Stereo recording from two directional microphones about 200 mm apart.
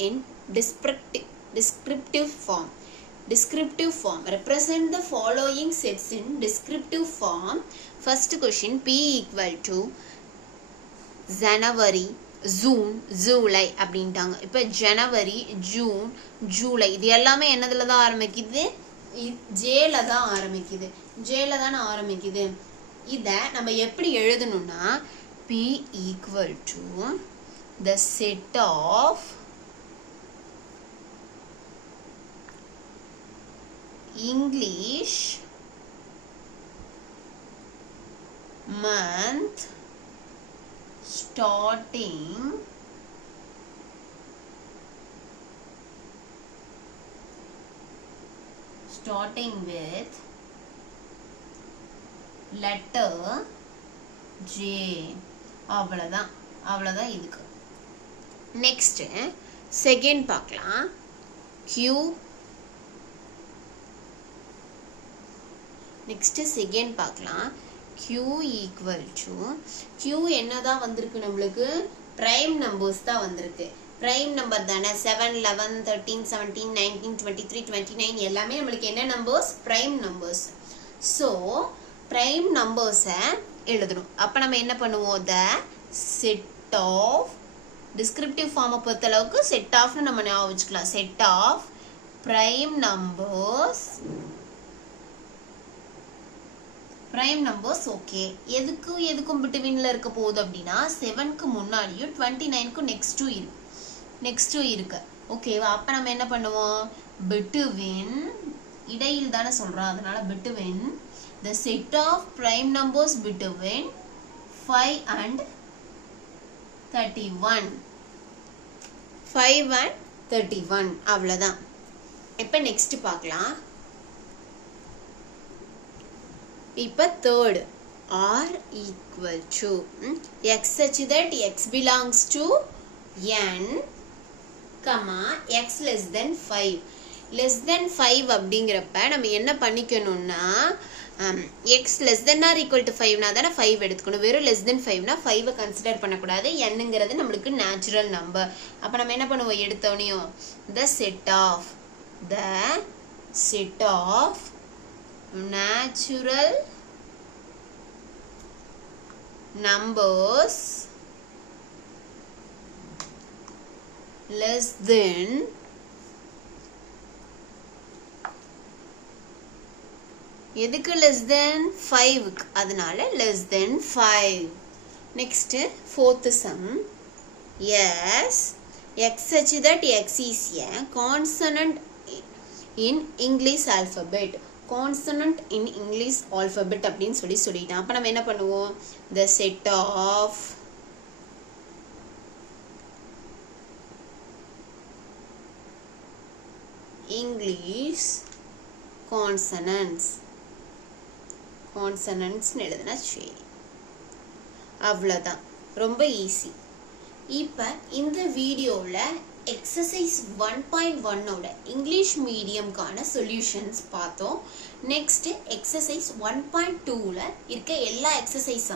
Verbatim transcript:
in descriptive, descriptive form. Descriptive form. Represent the following sets in descriptive form. First question, P equal to January, June, July அப்படின்ட்டாங்க. இப்போ January, June, July இது எல்லாமே என்னதுல தான் ஆரம்பிக்குது? Jல தான் ஆரம்பிக்குது. Jல தான் ஆரம்பிக்குது. இத நம்ம எப்படி எழுதணும்னா P equal to the set of English month starting starting with letter J. அவ்வளவுதான் அவ்வளவுதான் இதுக்கு. நெக்ஸ்ட் செகண்ட் பார்க்கலாம். Q நெக்ஸ்ட் செகண்ட் பார்க்கலாம். Q equal to Q என்னதான் வந்திருக்கு நம்மளுக்கு? prime numbers தான் வந்திருக்கு. prime number தானே seven, eleven, thirteen, seventeen, nineteen, twenty-three, twenty-nine எல்லாமே நம்மளுக்கு என்ன numbers? prime numbers. so prime numbers எழுதணும். அப்ப நம்ம என்ன பண்ணுவோம்? the set of descriptive form பொறுத்த அளவுக்கு set of னு நம்ம ஞாபகம் வச்சுக்கலாம். set of prime numbers prime numbers okay. எதுக்கு எதுக்கும் betweenல இருக்க போகுது அப்படினா seven க்கு முன்னாடியும் twenty-nine க்கு next to இருக்கு. next to இருக்கு. ஓகேவா? அப்ப நம்ம என்ன பண்ணுவோம்? between இடையில் தான சொல்றோம். அதனால between the set of prime numbers between five and thirty-one. five and thirty-one அவ்வளவுதான். இப்போ next பார்க்கலாம். இப்போ third R equal to x such that x belongs to n comma x less than five. less than five அப்படிங்கறப்ப நம்ம என்ன பண்ணிக்கணும்னா x less than or equal to five னா தான five எடுத்துக்கணும். வெறும் less than five னா five consider பண்ண கூடாது. n ங்கிறது நமக்கு நேச்சுரல் நம்பர். அப்ப நம்ம என்ன பண்ணுவோம்? எடுத்தோனியோ the set of the set of natural numbers less than எதுக்கு less than five க்கு? அதனால less than five. next fourth sum. yes x such that x is a consonant in English alphabet. consonant in English alphabet அப்படினு சொல்லி சொல்லிட்டேன். அப்ப நம்ம என்ன பண்ணுவோம்? the set of English consonants consonants னு எழுதுனா சரி. அவ்வளவுதான். ரொம்ப ஈஸி. இப்போ இந்த வீடியோல exercise one point one ஓட இங்கிலீஷ் மீடியம்கான சொல்யூஷன்ஸ் பார்த்தோம். Next exercise one point two ல இருக்க எல்லா எக்ஸசைஸ்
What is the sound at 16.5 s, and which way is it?
A woman's voice, 75° right (ahead or behind).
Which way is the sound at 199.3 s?
45° right (ahead or behind).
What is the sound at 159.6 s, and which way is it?
A woman's voice, 55° right (ahead or behind).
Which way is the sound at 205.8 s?
30° right (ahead or behind).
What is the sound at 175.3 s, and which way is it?
A woman's voice, 50° right (ahead or behind).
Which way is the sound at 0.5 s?
40° right (ahead or behind).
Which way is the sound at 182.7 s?
35° right (ahead or behind).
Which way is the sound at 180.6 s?
55° right (ahead or behind).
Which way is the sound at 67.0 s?
60° right (ahead or behind).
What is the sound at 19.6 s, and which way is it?
A woman's voice, 25° right (ahead or behind).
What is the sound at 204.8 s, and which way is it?
A woman's voice, 50° right (ahead or behind).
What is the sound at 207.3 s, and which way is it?
A child's voice, 25° right (ahead or behind).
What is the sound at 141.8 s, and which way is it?
A woman's voice, 60° right (ahead or behind).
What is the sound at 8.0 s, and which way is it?
A woman's voice, 60° right (ahead or behind).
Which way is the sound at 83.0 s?
50° right (ahead or behind).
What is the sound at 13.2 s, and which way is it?
A woman's voice, 65° right (ahead or behind).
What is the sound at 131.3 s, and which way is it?
A woman's voice, 25° right (ahead or behind).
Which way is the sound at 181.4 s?
30° right (ahead or behind).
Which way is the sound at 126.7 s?
35° right (ahead or behind).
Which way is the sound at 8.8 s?
40° right (ahead or behind).